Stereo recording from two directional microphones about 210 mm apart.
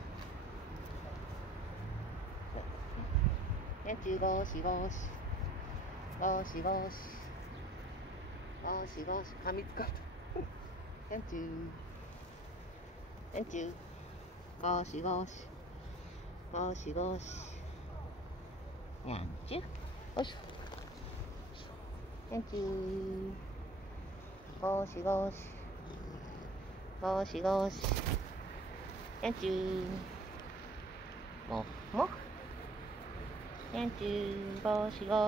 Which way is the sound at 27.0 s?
Centre (ahead or behind).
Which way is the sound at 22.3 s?
15° left (ahead or behind).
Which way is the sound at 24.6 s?
10° left (ahead or behind).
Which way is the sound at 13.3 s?
35° left (ahead or behind).